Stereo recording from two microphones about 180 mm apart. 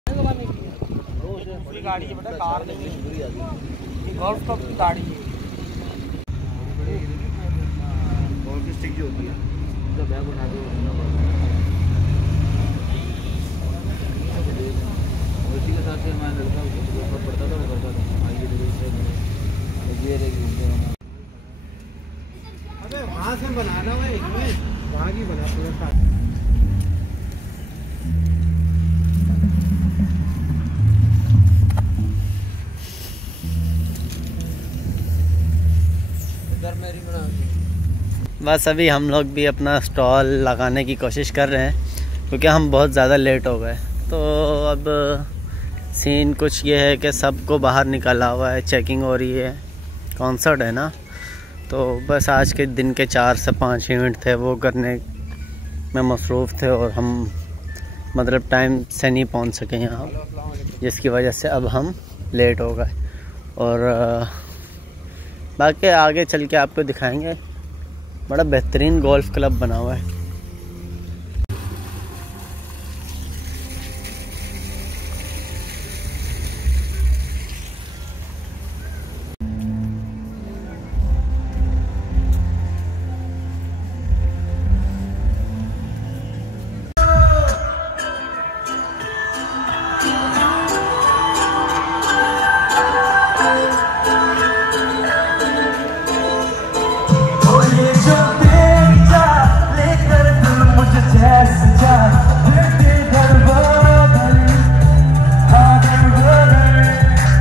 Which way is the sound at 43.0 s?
Centre (ahead or behind).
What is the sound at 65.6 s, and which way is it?
Speech, 10° right (ahead or behind).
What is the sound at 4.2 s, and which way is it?
Speech, 20° right (ahead or behind).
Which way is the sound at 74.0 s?
65° right (ahead or behind).